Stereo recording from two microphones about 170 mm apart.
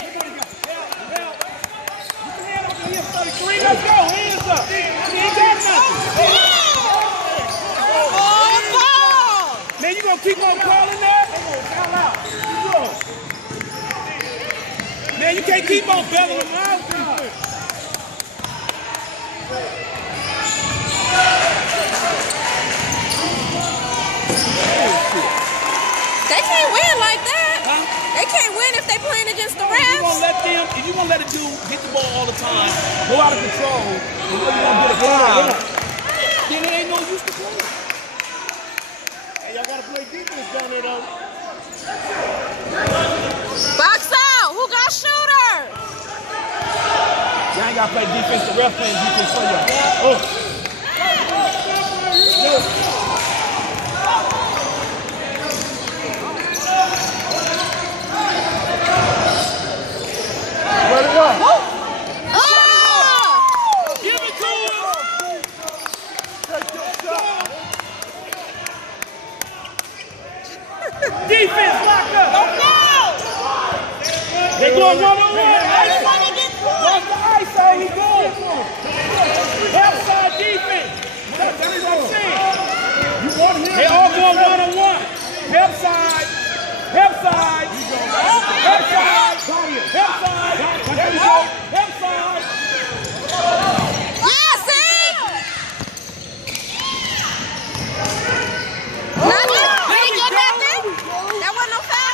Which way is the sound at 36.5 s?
50° right (ahead or behind).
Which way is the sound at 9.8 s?
60° right (ahead or behind).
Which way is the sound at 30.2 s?
55° right (ahead or behind).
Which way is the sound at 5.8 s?
50° left (ahead or behind).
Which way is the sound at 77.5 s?
60° right (ahead or behind).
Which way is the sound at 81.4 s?
55° right (ahead or behind).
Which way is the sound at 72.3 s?
40° left (ahead or behind).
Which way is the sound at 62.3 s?
40° left (ahead or behind).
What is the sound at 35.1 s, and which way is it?
Speech, 30° right (ahead or behind).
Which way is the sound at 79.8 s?
55° right (ahead or behind).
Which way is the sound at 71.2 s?
60° right (ahead or behind).